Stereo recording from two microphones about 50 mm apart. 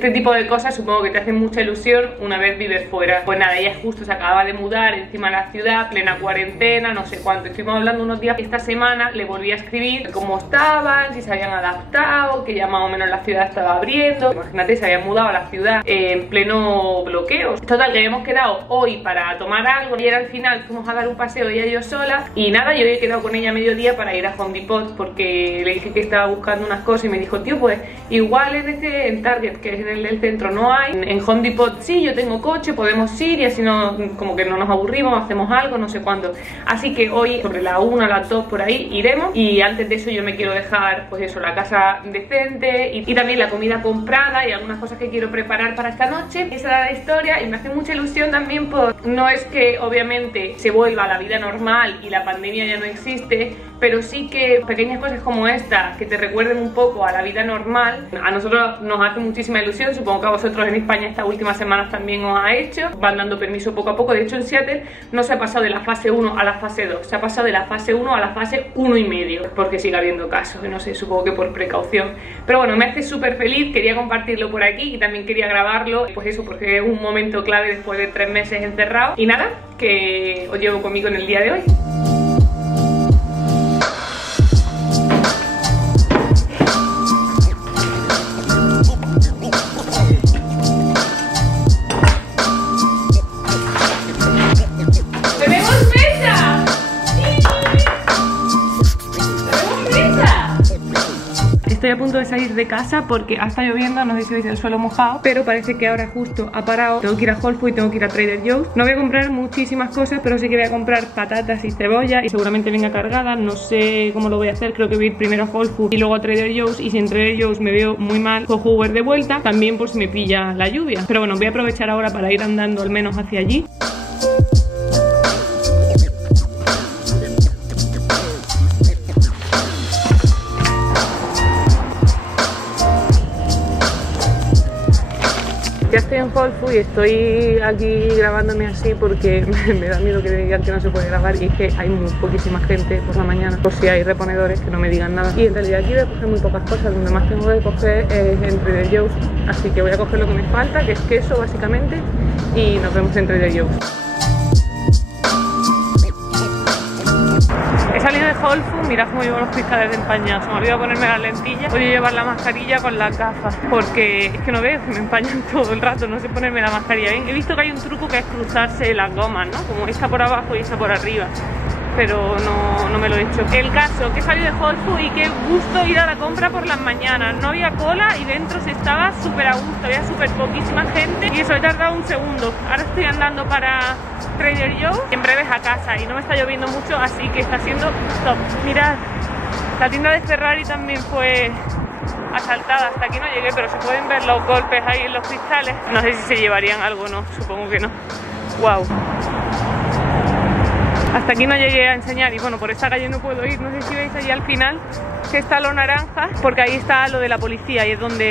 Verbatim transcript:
Este tipo de cosas supongo que te hacen mucha ilusión una vez vives fuera. Pues nada, ella justo se acaba de mudar encima de la ciudad, plena cuarentena, no sé cuánto. Estuvimos hablando unos días esta semana, le volví a escribir cómo estaban, si se habían adaptado, que ya más o menos la ciudad estaba abriendo. Imagínate, se habían mudado a la ciudad en pleno bloqueo. Total, que habíamos quedado hoy para tomar algo y al final fuimos a dar un paseo ella y yo sola. Y nada, yo había quedado con ella a mediodía para ir a Home Depot porque le dije que estaba buscando unas cosas y me dijo, tío, pues igual en este en Target, que es en el, el centro, no hay. En, en Home Depot sí, yo tengo coche, podemos ir y así no, como que no nos aburrimos, hacemos algo, no sé cuándo. Así que hoy sobre la una, las dos por ahí iremos. Y antes de eso yo me quiero dejar, pues eso, la casa decente y, y también la comida comprada y algunas cosas que quiero preparar para esta noche. Esa era la historia y me hace mucha ilusión también por... No es que obviamente se vuelva a la vida normal y la pandemia ya no existe, pero sí que pequeñas cosas como esta que te recuerden un poco a la vida normal, a nosotros nos hace muchísima ilusión. Supongo que a vosotros en España estas últimas semanas también os ha hecho. Van dando permiso poco a poco. De hecho en Seattle no se ha pasado de la fase uno a la fase dos, se ha pasado de la fase uno a la fase uno y medio, porque sigue habiendo casos, no sé, supongo que por precaución. Pero bueno, me hace súper feliz, quería compartirlo por aquí y también quería grabarlo, pues eso, porque es un momento clave después de tres meses encerrado. Y nada, que os llevo conmigo en el día de hoy. Estoy a punto de salir de casa porque ha estado lloviendo, no sé si veis el suelo mojado, pero parece que ahora justo ha parado. Tengo que ir a Whole Foods y tengo que ir a Trader Joe's. No voy a comprar muchísimas cosas, pero sí que voy a comprar patatas y cebolla y seguramente venga cargada. No sé cómo lo voy a hacer, creo que voy a ir primero a Whole Foods y luego a Trader Joe's, y si en Trader Joe's me veo muy mal, cojo Uber de vuelta, también por si me pilla la lluvia. Pero bueno, voy a aprovechar ahora para ir andando al menos hacia allí. Ya estoy en Whole Foods y estoy aquí grabándome así porque me da miedo que me digan que no se puede grabar, y es que hay muy poquísima gente por la mañana, por si hay reponedores que no me digan nada. Y en realidad aquí voy a coger muy pocas cosas, donde más tengo que coger es en Trader Joe's, así que voy a coger lo que me falta, que es queso básicamente, y nos vemos en Trader Joe's. He salido de Whole Foods, mirad cómo llevo los cristales de empañar. Se me olvidó ponerme las lentillas. Voy a llevar la mascarilla con las gafas, porque es que no veo, me empañan todo el rato, no sé ponerme la mascarilla bien. He visto que hay un truco que es cruzarse las gomas, ¿no? Como esta por abajo y esta por arriba, pero no, no me lo he hecho. El caso, que he salido de Whole Foods y qué gusto ir a la compra por las mañanas. No había cola y dentro se estaba súper a gusto, había súper poquísima gente y eso he tardado un segundo. Ahora estoy andando para Trader Joe's, en breves a casa, y no me está lloviendo mucho, así que está siendo top. Mirad, la tienda de Ferrari también fue asaltada, hasta aquí no llegué, pero se pueden ver los golpes ahí en los cristales. No sé si se llevarían algo o no, supongo que no. Wow. Hasta aquí no llegué a enseñar y bueno, por esta calle no puedo ir. No sé si veis allí al final que está lo naranja, porque ahí está lo de la policía y es donde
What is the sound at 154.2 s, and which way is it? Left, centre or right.
Music, centre.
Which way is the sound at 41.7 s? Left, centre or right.
Right.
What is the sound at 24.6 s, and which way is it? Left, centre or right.
A woman's voice, right.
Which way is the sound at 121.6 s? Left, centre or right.
Left.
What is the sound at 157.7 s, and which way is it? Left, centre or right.
Speech, centre.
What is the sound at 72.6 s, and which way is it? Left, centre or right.
Speech, right.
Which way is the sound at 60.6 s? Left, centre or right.
Centre.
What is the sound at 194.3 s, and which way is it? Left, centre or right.
Speech, right.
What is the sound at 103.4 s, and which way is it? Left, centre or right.
A man's voice, right.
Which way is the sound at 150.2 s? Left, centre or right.
Right.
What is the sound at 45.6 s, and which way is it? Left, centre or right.
A woman's voice, centre.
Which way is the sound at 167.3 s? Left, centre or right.
Right.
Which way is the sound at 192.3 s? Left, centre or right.
Centre.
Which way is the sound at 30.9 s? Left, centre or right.
Right.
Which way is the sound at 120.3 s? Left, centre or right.
Centre.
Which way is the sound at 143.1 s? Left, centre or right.
Centre.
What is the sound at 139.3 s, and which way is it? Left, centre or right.
Speech, centre.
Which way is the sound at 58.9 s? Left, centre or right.
Right.